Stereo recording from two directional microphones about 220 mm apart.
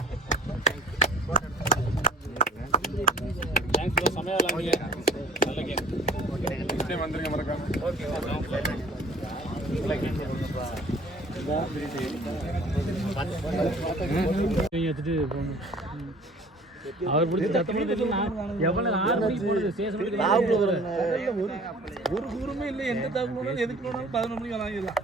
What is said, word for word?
வந்துருங்க மறக்காம. ஓகே அவர் பிடிச்சி எவ்வளவு ஆறு மணிக்கு போடுது ஒரு ஊருமே இல்லை. எந்த தகவல் எதுக்கு போனாலும் பதினொன்று மணிக்கு வாங்கிடலாம்.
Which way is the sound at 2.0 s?
35° left (ahead or behind).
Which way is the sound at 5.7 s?
30° left (ahead or behind).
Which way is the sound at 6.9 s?
45° left (ahead or behind).